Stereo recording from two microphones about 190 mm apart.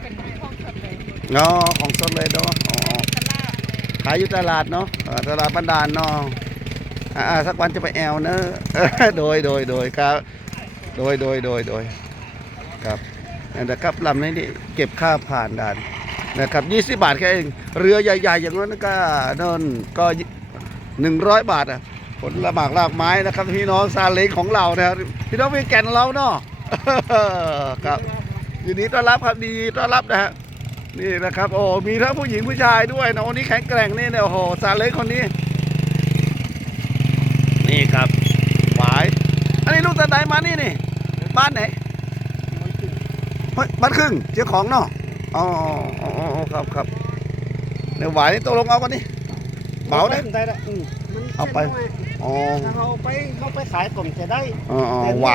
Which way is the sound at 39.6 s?
10° left (ahead or behind).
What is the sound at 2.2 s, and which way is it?
Vehicle, 45° right (ahead or behind).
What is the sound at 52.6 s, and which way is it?
Speech, 60° left (ahead or behind).